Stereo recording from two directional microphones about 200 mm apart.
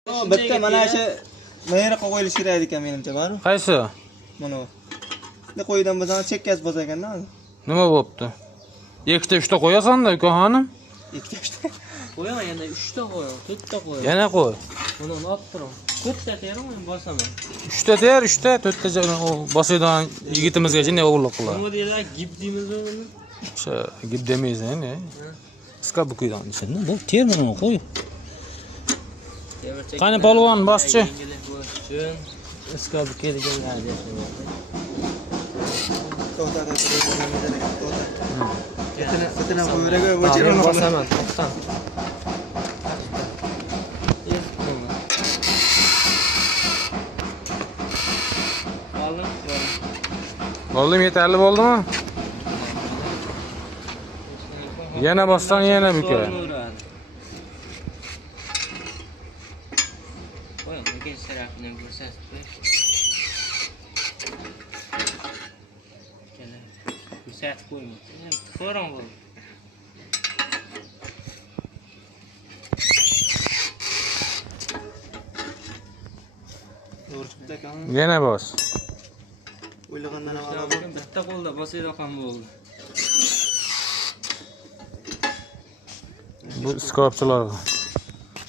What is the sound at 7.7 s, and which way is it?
Speech, 5° left (ahead or behind).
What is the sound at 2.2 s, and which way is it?
Speech, 15° left (ahead or behind).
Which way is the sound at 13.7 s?
5° left (ahead or behind).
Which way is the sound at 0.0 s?
25° left (ahead or behind).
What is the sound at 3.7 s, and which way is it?
Speech, 5° left (ahead or behind).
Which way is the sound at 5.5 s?
15° left (ahead or behind).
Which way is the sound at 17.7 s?
5° left (ahead or behind).